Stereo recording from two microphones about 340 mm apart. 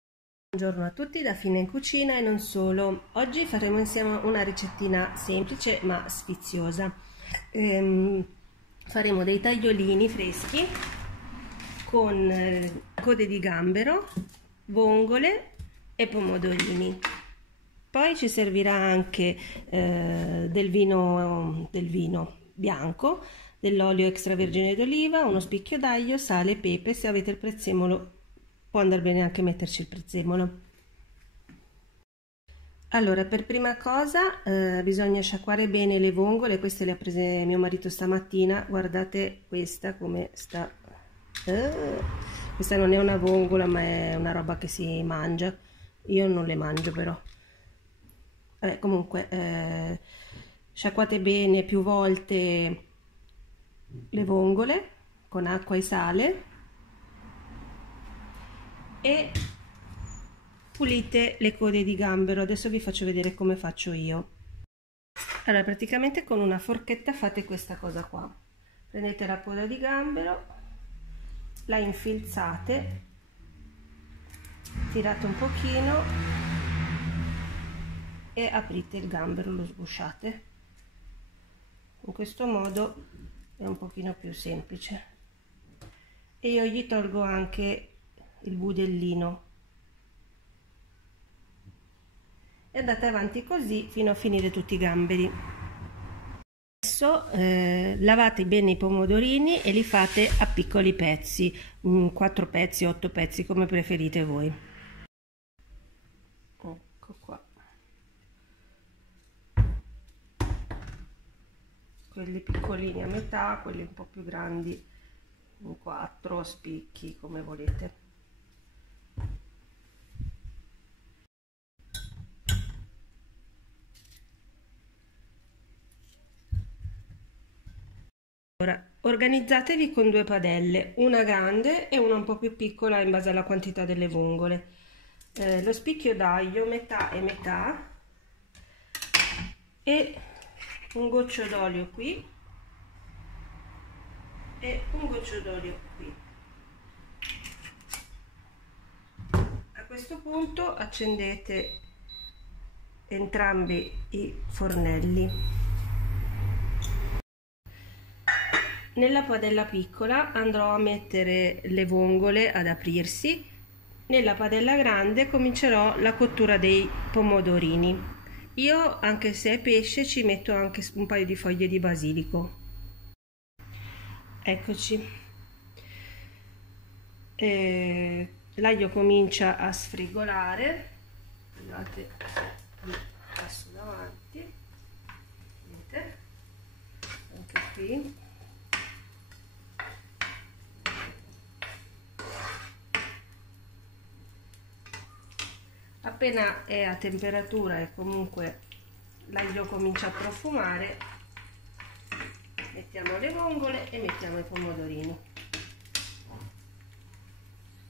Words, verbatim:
Buongiorno a tutti da Fina in Cucina e non solo. Oggi faremo insieme una ricettina semplice ma sfiziosa. Ehm, faremo dei tagliolini freschi con eh, code di gambero, vongole e pomodorini. Poi ci servirà anche eh, del vino, del vino bianco, dell'olio extravergine d'oliva, uno spicchio d'aglio, sale e pepe. Se avete il prezzemolo può andare bene anche metterci il prezzemolo. Allora, per prima cosa eh, bisogna sciacquare bene le vongole. Queste le ha prese mio marito stamattina. Guardate questa come sta. Eh, questa non è una vongola, ma è una roba che si mangia. Io non le mangio però. Vabbè, comunque eh, sciacquate bene più volte le vongole con acqua e sale e pulite le code di gambero. Adesso vi faccio vedere come faccio io. Allora, praticamente con una forchetta fate questa cosa qua: prendete la coda di gambero, la infilzate, tirate un pochino e aprite il gambero, lo sgusciate. In questo modo è un pochino più semplice. E io gli tolgo anche il budellino e andate avanti così fino a finire tutti i gamberi. Adesso eh, lavate bene i pomodorini e li fate a piccoli pezzi, quattro pezzi, otto pezzi, come preferite voi. Ecco qua, quelli piccolini a metà, quelli un po' più grandi in quattro spicchi, come volete. Ora, organizzatevi con due padelle, una grande e una un po' più piccola in base alla quantità delle vongole. Eh, lo spicchio d'aglio metà e metà e un goccio d'olio qui e un goccio d'olio qui. A questo punto accendete entrambi i fornelli. Nella padella piccola andrò a mettere le vongole ad aprirsi, nella padella grande comincerò la cottura dei pomodorini. Io, anche se è pesce, ci metto anche un paio di foglie di basilico. Eccoci. Eh, l'aglio comincia a sfrigolare. Guardate, vi passo davanti. Vedete? Anche qui. Appena è a temperatura e comunque l'aglio comincia a profumare, mettiamo le vongole e mettiamo i pomodorini.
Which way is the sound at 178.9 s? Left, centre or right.
Left.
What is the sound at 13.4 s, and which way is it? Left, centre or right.
Speech, left.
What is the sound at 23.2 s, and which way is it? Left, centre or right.
Speech, centre.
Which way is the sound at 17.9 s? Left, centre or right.
Centre.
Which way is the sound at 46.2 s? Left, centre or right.
Centre.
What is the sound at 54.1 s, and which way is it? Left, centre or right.
Speech, centre.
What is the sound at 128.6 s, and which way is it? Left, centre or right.
Speech, left.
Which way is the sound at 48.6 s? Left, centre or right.
Centre.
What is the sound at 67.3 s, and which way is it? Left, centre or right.
Speech, right.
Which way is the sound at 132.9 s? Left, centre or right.
Left.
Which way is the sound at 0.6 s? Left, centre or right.
Centre.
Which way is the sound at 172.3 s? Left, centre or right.
Left.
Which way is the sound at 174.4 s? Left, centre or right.
Left.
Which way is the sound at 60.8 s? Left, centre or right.
Left.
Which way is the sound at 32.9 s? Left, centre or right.
Centre.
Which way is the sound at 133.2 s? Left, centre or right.
Left.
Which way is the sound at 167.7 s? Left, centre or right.
Left.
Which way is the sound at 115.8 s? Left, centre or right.
Centre.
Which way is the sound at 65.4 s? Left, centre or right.
Right.